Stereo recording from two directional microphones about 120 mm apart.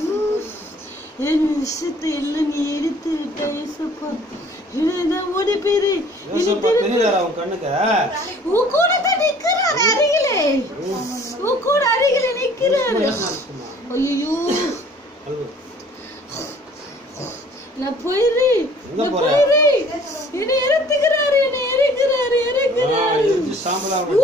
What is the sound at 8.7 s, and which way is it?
A child's voice, 25° left (ahead or behind).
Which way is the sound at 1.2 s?
25° left (ahead or behind).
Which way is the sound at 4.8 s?
25° left (ahead or behind).